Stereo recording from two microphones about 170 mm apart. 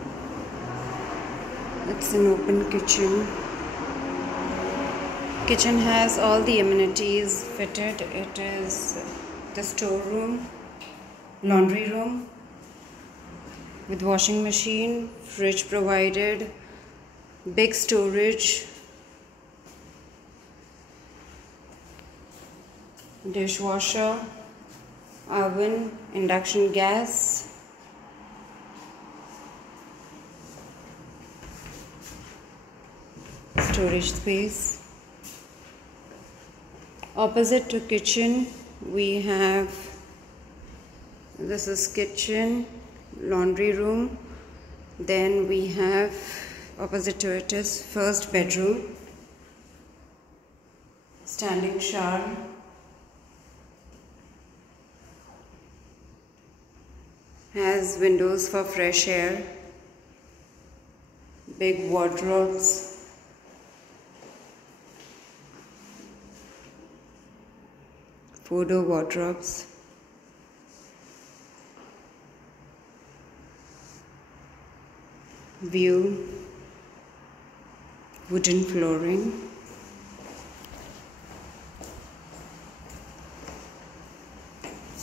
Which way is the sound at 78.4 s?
25° right (ahead or behind).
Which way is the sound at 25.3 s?
35° right (ahead or behind).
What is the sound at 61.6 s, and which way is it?
Speech, 20° right (ahead or behind).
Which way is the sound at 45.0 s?
15° right (ahead or behind).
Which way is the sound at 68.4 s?
30° right (ahead or behind).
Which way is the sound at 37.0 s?
35° right (ahead or behind).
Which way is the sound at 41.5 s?
20° right (ahead or behind).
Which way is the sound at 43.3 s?
15° right (ahead or behind).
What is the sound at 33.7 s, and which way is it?
Speech, 40° right (ahead or behind).